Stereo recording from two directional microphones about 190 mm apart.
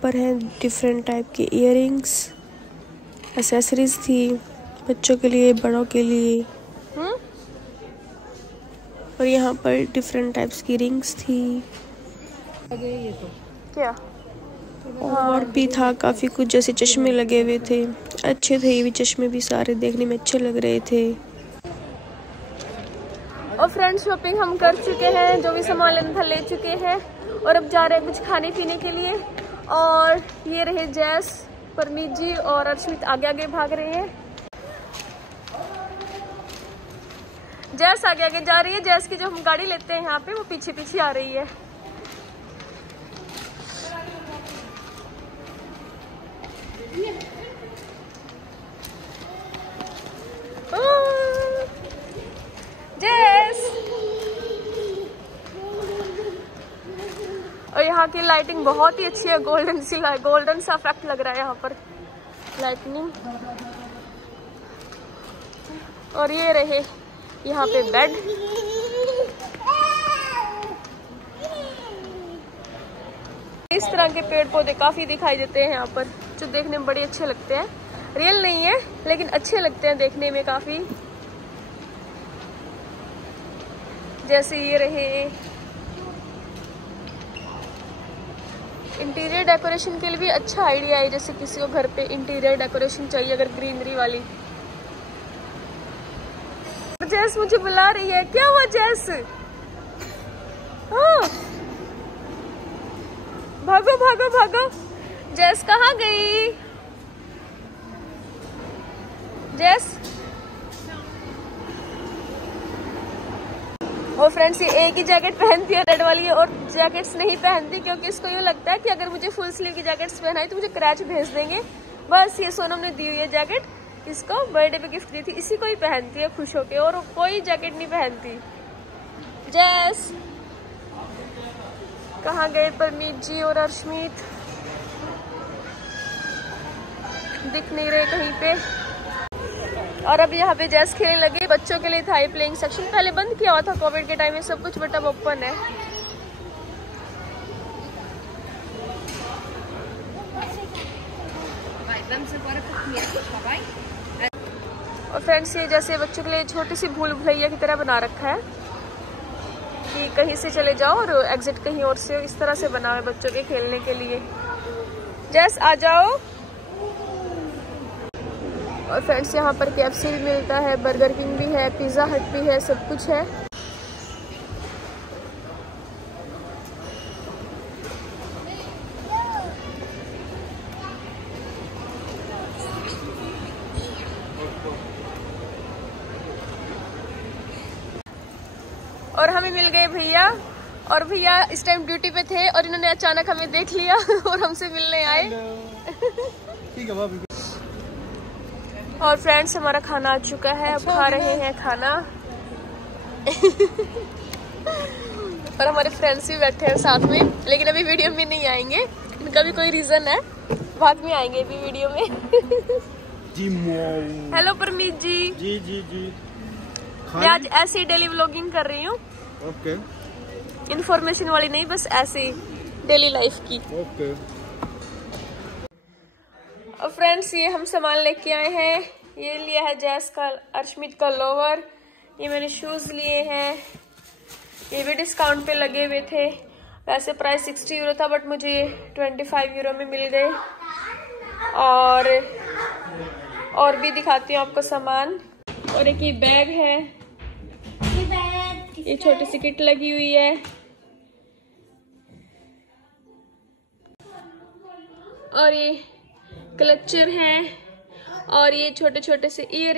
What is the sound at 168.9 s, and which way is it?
A woman's voice, 15° left (ahead or behind).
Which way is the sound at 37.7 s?
15° right (ahead or behind).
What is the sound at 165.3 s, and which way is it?
Speech, 15° right (ahead or behind).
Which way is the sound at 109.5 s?
5° right (ahead or behind).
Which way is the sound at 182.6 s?
55° right (ahead or behind).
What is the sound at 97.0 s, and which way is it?
A woman's voice, 10° right (ahead or behind).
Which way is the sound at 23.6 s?
15° left (ahead or behind).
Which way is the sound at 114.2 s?
15° right (ahead or behind).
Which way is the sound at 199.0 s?
15° right (ahead or behind).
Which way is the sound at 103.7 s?
10° right (ahead or behind).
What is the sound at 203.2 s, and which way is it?
A woman's voice, 15° right (ahead or behind).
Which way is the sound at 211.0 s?
5° right (ahead or behind).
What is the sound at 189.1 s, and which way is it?
A woman's voice, 10° right (ahead or behind).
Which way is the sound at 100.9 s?
15° right (ahead or behind).